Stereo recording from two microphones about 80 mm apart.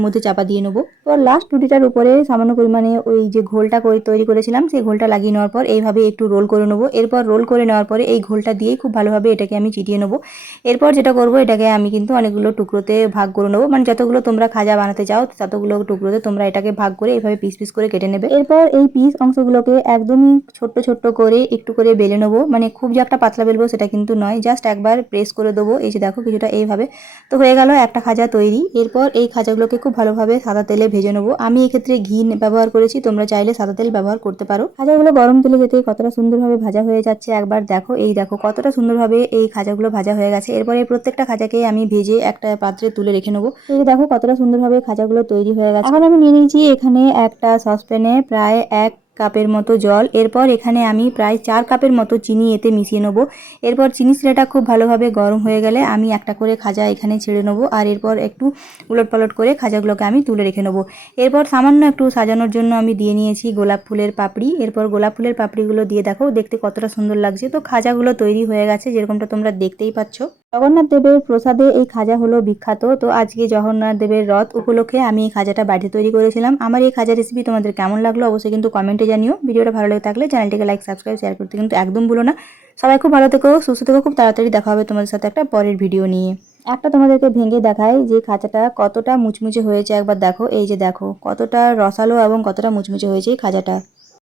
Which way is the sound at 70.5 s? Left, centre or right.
Right.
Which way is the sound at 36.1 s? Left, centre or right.
Right.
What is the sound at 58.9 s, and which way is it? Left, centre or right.
Speech, right.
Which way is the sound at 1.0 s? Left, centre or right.
Right.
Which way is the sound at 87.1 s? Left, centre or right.
Right.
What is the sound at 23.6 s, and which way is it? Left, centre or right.
Speech, right.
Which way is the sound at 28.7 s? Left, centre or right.
Right.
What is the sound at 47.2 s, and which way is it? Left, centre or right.
Speech, right.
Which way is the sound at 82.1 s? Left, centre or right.
Right.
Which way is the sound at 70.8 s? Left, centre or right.
Right.